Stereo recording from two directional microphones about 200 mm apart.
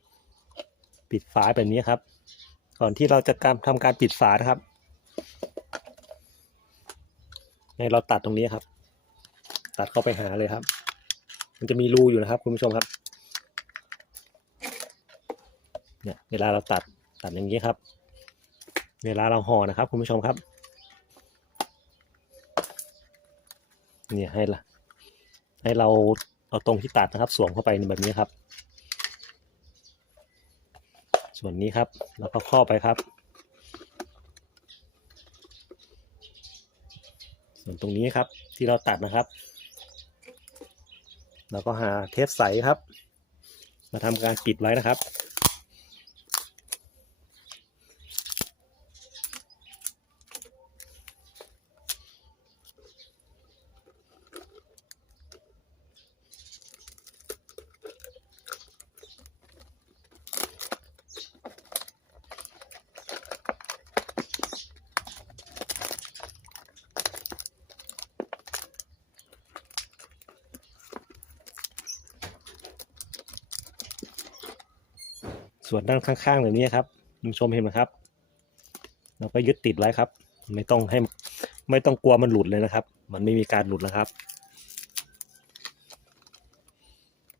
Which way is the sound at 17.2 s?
30° left (ahead or behind).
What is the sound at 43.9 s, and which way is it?
Speech, 40° left (ahead or behind).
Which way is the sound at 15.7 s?
30° left (ahead or behind).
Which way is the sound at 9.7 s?
30° left (ahead or behind).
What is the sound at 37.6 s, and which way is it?
Speech, 40° left (ahead or behind).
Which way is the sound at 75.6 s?
50° left (ahead or behind).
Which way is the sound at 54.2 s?
15° left (ahead or behind).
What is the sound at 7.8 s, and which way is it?
Speech, 25° left (ahead or behind).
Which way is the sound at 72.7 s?
15° left (ahead or behind).